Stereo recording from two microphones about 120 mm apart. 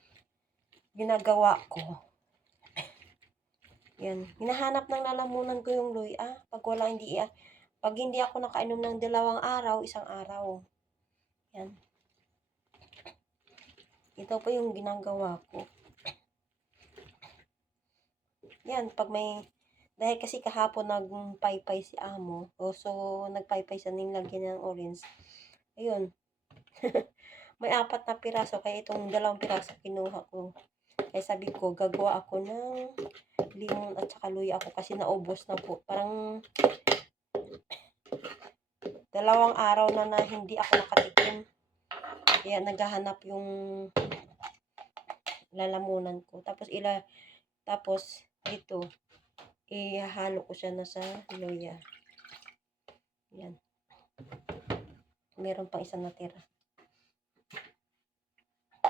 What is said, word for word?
ginagawa ko. Yan. Hinahanap ng lalamunan ko yung luya. Pag wala, hindi, pag hindi ako nakainom ng dalawang araw, isang araw. Yan. Ito po yung ginagawa ko. Yan. Pag may, dahil kasi kahapon nagpaypay si amo. O, so, nagpaypay sa nilagyan ng orange. Ayun. May apat na piraso. Kaya itong dalawang piraso kinuha ko. Kaya sabi ko, gagawa ako ng limon at saka luya ako kasi naubos na po. Parang dalawang araw na na hindi ako nakatikim. Kaya naghahanap yung lalamunan ko. Tapos ila, tapos ito, ihahalo ko siya na sa luya. Yan. Meron pang isang natira.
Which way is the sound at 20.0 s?
15° left (ahead or behind).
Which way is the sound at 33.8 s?
20° left (ahead or behind).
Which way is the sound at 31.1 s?
20° left (ahead or behind).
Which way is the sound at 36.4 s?
15° right (ahead or behind).